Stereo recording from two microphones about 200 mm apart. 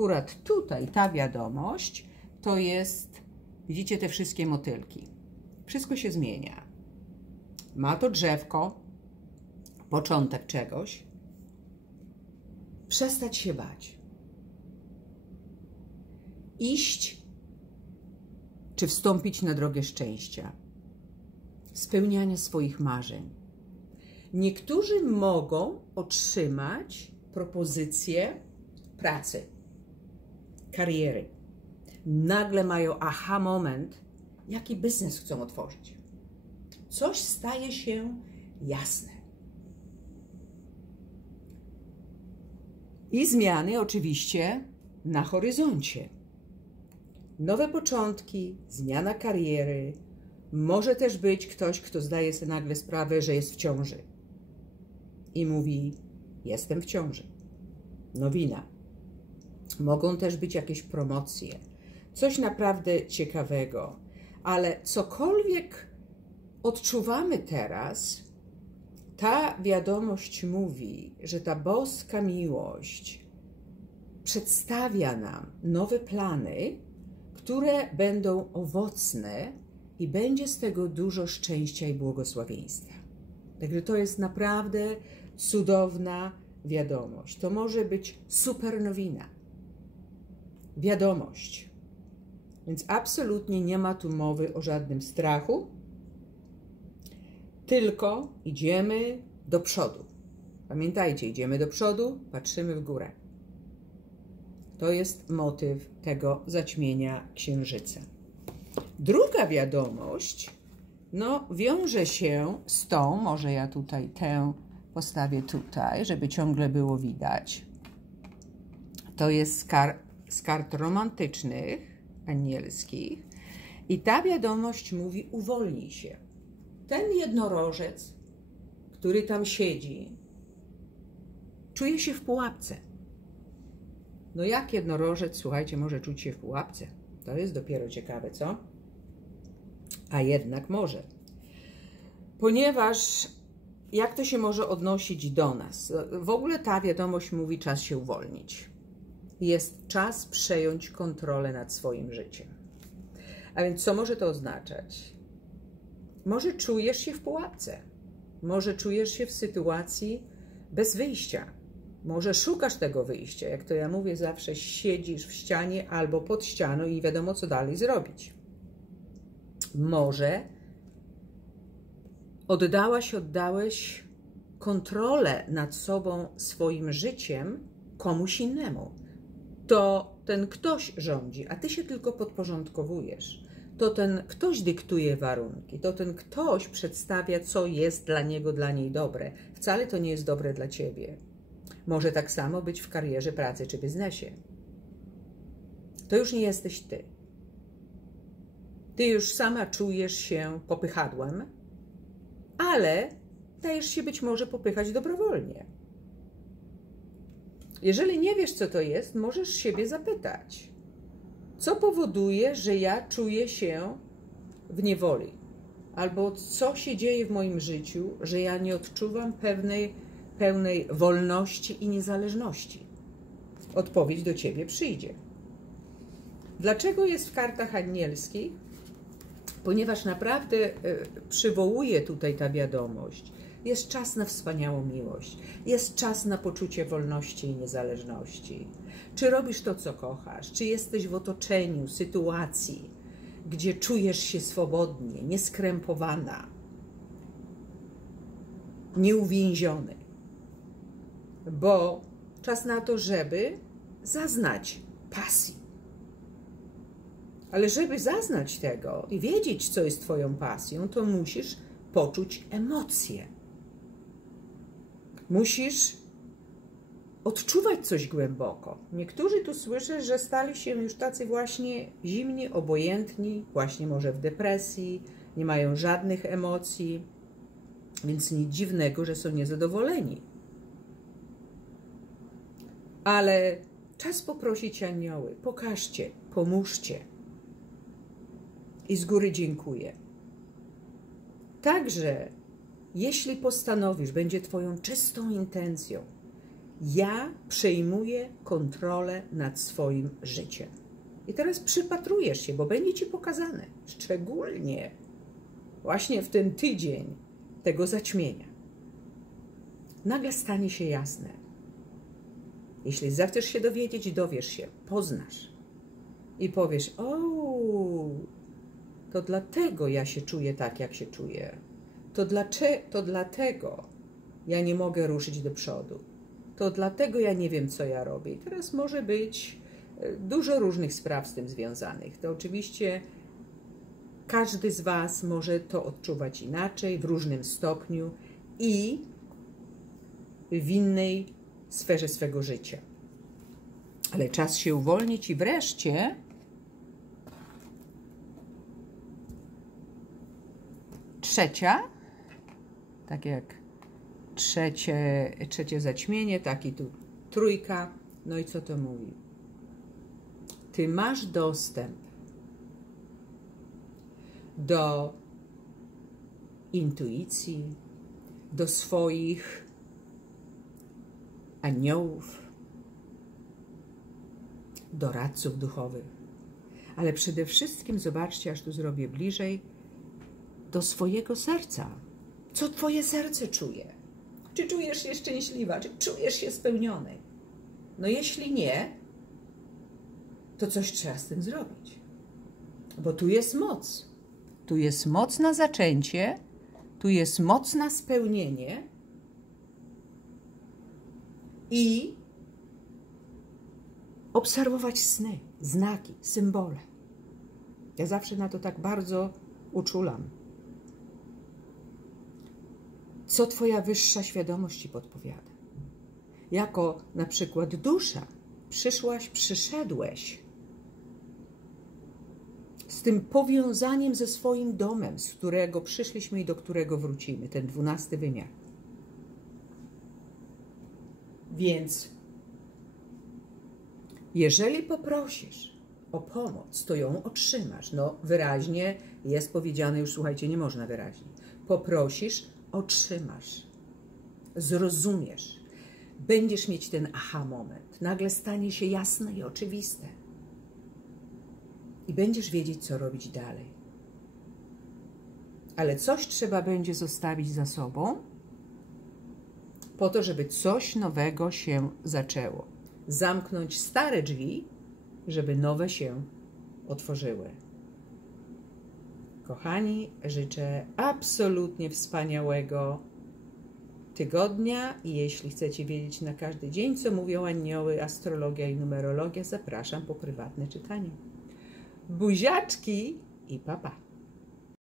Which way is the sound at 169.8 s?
15° right (ahead or behind).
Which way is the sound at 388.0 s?
20° right (ahead or behind).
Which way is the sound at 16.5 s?
20° right (ahead or behind).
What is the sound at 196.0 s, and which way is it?
Speech, 10° right (ahead or behind).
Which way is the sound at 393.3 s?
20° right (ahead or behind).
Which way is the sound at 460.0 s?
15° right (ahead or behind).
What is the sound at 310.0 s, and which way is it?
Speech, 15° right (ahead or behind).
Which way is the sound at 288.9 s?
15° right (ahead or behind).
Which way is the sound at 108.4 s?
40° right (ahead or behind).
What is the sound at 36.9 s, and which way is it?
Speech, 25° right (ahead or behind).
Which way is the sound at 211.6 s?
15° right (ahead or behind).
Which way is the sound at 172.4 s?
5° right (ahead or behind).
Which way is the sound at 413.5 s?
15° right (ahead or behind).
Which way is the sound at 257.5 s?
15° right (ahead or behind).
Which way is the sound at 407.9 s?
15° right (ahead or behind).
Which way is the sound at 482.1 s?
10° right (ahead or behind).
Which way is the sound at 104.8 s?
20° right (ahead or behind).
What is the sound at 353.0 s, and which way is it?
A woman's voice, 5° right (ahead or behind).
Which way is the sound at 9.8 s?
35° right (ahead or behind).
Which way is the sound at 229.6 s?
15° right (ahead or behind).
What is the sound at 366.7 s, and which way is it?
A woman's voice, 10° right (ahead or behind).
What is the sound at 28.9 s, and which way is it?
Speech, 15° right (ahead or behind).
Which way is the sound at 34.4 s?
25° right (ahead or behind).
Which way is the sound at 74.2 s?
20° right (ahead or behind).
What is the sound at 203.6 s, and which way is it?
Speech, 10° right (ahead or behind).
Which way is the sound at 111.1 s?
30° right (ahead or behind).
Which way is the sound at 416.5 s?
15° right (ahead or behind).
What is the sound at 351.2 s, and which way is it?
A woman's voice, 10° right (ahead or behind).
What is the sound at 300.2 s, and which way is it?
Speech, 15° right (ahead or behind).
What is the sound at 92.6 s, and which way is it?
Speech, 20° right (ahead or behind).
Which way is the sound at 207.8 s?
10° right (ahead or behind).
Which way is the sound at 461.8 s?
5° right (ahead or behind).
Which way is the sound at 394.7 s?
Centre (ahead or behind).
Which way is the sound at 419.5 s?
5° right (ahead or behind).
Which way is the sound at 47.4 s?
15° right (ahead or behind).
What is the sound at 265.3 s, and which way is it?
Speech, 15° right (ahead or behind).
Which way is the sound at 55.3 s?
15° right (ahead or behind).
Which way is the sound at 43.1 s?
10° right (ahead or behind).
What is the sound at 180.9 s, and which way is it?
Speech, 15° right (ahead or behind).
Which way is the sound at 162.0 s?
15° right (ahead or behind).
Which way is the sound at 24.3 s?
20° right (ahead or behind).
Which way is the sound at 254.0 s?
15° right (ahead or behind).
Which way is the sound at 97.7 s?
20° right (ahead or behind).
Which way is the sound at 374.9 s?
15° right (ahead or behind).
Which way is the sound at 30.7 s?
30° right (ahead or behind).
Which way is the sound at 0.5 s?
20° left (ahead or behind).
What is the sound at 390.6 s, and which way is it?
Speech, 15° right (ahead or behind).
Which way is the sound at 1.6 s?
25° right (ahead or behind).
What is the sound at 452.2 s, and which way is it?
A woman's voice, 15° right (ahead or behind).